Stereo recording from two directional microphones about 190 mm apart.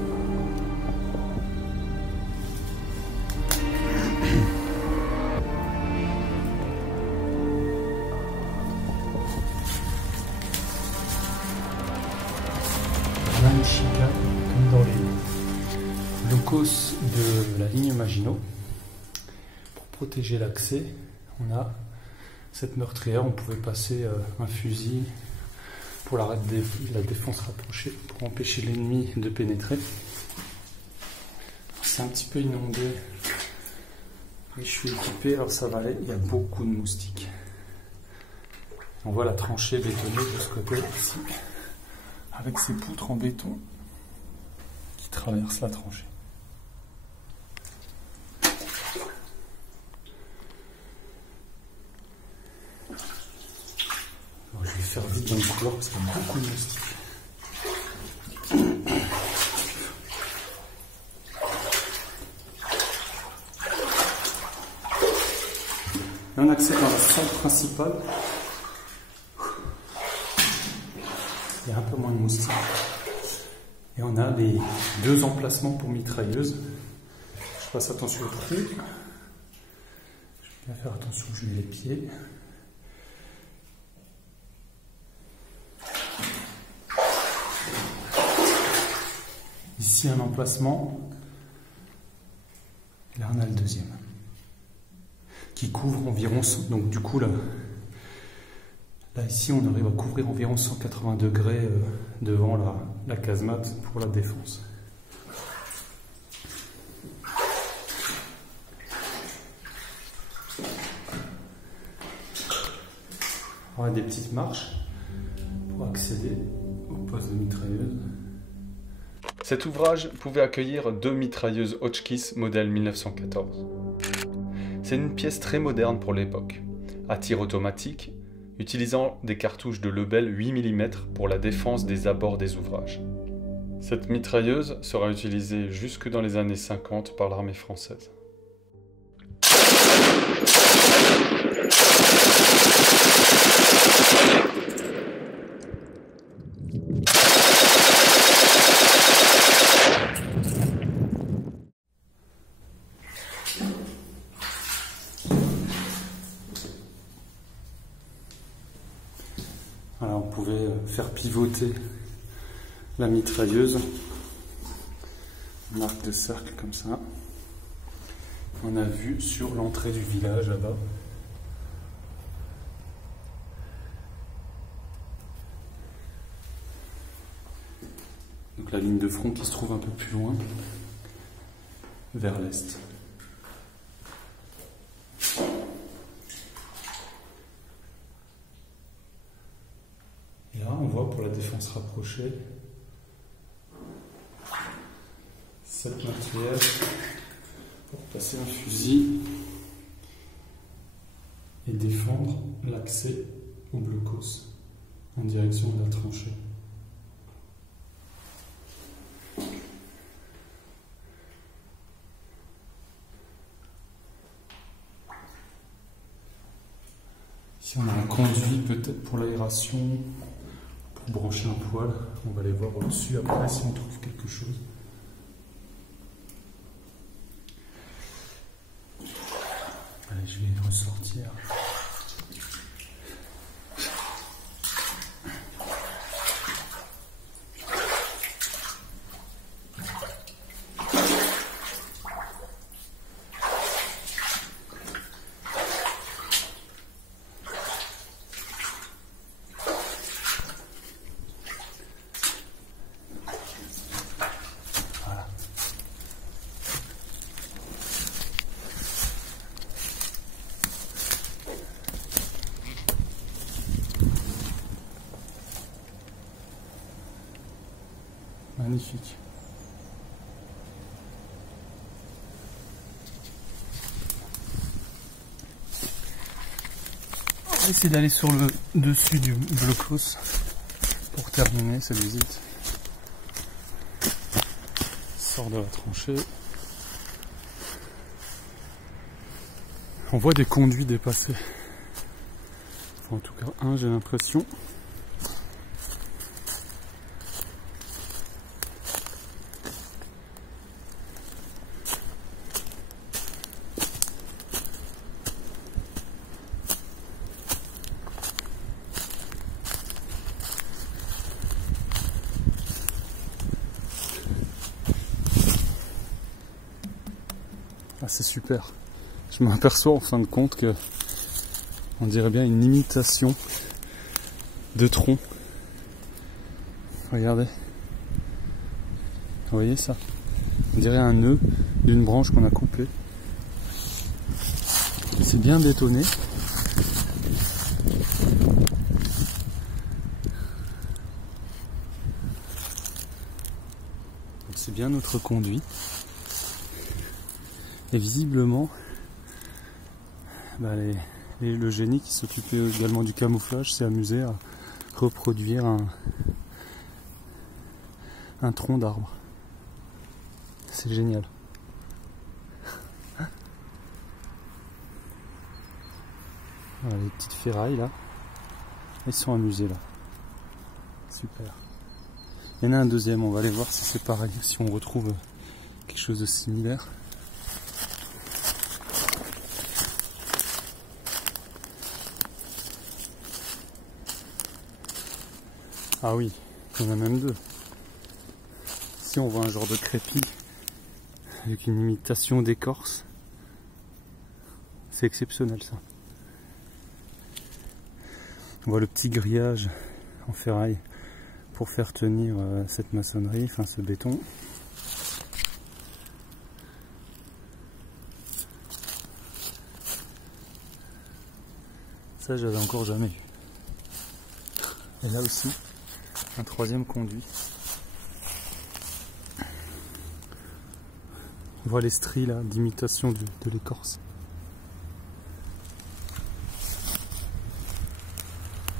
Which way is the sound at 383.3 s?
Centre (ahead or behind).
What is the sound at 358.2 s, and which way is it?
Speech, 20° left (ahead or behind).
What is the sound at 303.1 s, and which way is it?
Walk, centre (ahead or behind).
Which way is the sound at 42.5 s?
10° left (ahead or behind).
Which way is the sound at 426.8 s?
20° left (ahead or behind).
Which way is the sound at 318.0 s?
15° left (ahead or behind).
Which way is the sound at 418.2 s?
10° left (ahead or behind).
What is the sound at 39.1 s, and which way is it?
Speech, 10° left (ahead or behind).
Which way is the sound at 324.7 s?
40° left (ahead or behind).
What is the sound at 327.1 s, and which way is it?
Speech, 20° left (ahead or behind).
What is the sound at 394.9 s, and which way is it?
Speech, 5° left (ahead or behind).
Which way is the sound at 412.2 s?
15° left (ahead or behind).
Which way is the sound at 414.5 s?
25° left (ahead or behind).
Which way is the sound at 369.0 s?
20° left (ahead or behind).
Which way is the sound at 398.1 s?
15° left (ahead or behind).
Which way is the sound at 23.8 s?
Centre (ahead or behind).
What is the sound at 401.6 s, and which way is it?
Speech, 15° left (ahead or behind).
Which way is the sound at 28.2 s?
10° left (ahead or behind).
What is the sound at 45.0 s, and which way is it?
Speech, 10° left (ahead or behind).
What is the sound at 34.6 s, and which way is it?
Speech, 10° left (ahead or behind).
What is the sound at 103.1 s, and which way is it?
A man's voice, 10° left (ahead or behind).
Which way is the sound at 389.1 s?
20° left (ahead or behind).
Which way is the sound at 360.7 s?
20° left (ahead or behind).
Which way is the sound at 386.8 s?
15° left (ahead or behind).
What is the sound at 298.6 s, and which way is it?
Walk, 15° right (ahead or behind).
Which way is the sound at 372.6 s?
20° left (ahead or behind).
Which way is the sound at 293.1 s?
10° left (ahead or behind).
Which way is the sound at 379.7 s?
15° right (ahead or behind).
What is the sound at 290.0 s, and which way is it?
Speech, 10° left (ahead or behind).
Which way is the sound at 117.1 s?
10° left (ahead or behind).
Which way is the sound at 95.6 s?
10° right (ahead or behind).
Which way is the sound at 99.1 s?
Centre (ahead or behind).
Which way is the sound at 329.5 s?
25° left (ahead or behind).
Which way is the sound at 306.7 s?
10° right (ahead or behind).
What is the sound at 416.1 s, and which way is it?
Speech, 10° left (ahead or behind).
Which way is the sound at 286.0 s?
Centre (ahead or behind).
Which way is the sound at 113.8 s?
5° left (ahead or behind).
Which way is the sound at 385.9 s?
5° left (ahead or behind).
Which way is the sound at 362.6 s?
20° left (ahead or behind).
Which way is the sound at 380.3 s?
Centre (ahead or behind).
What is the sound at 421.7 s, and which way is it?
Speech, 10° left (ahead or behind).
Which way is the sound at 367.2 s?
25° left (ahead or behind).